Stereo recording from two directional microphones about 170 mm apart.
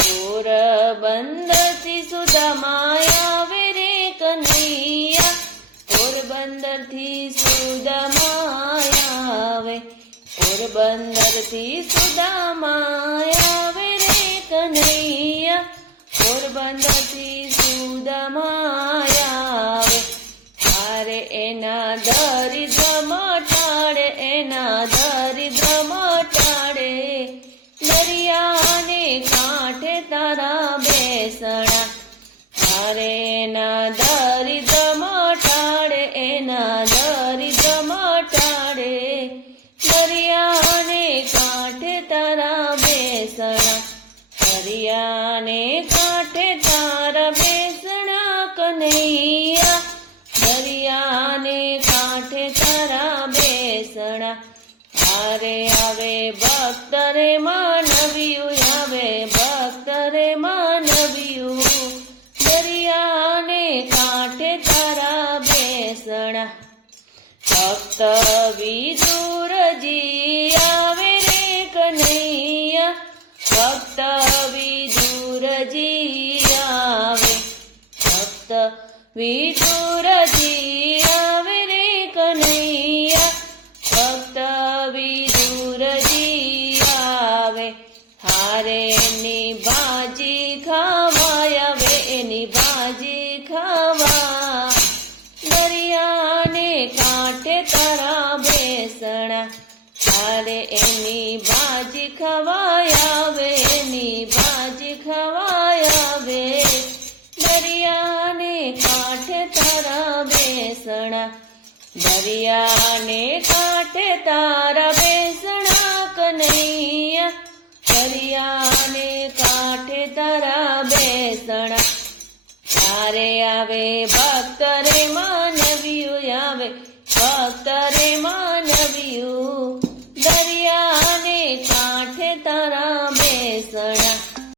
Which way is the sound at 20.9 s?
15° right (ahead or behind).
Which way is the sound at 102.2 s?
15° right (ahead or behind).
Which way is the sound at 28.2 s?
15° right (ahead or behind).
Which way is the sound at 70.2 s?
15° right (ahead or behind).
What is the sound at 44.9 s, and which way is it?
Music, 15° right (ahead or behind).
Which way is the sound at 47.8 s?
15° right (ahead or behind).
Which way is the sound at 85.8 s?
20° right (ahead or behind).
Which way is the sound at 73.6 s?
15° right (ahead or behind).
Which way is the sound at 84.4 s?
15° right (ahead or behind).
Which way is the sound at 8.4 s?
20° right (ahead or behind).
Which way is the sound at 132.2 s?
15° right (ahead or behind).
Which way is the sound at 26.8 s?
15° right (ahead or behind).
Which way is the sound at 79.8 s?
20° right (ahead or behind).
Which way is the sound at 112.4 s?
20° right (ahead or behind).